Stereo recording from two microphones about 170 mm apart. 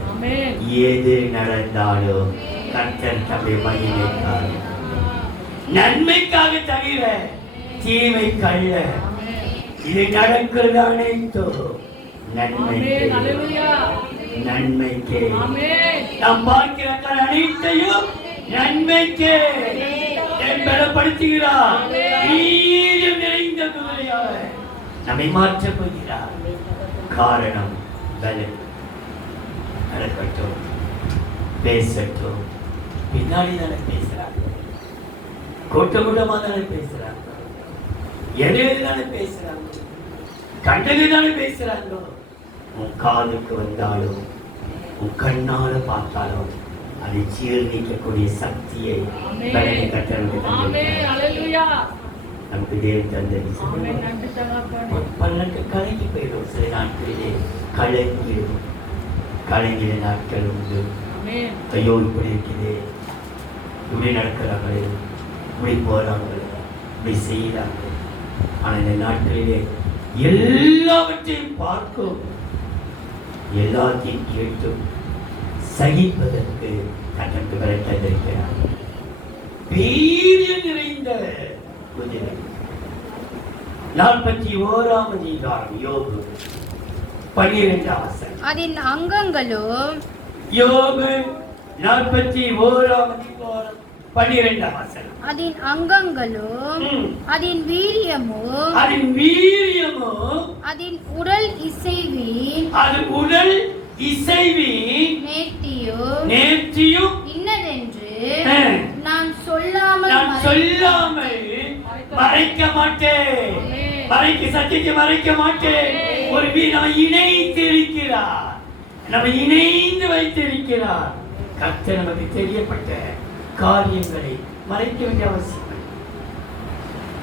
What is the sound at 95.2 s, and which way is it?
A woman's voice, 10° right (ahead or behind).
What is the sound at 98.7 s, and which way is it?
Speech, 20° left (ahead or behind).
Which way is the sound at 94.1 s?
20° left (ahead or behind).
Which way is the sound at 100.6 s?
5° right (ahead or behind).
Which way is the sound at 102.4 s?
20° left (ahead or behind).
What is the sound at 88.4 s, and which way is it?
A woman's voice, 5° right (ahead or behind).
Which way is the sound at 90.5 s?
20° left (ahead or behind).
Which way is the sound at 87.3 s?
20° left (ahead or behind).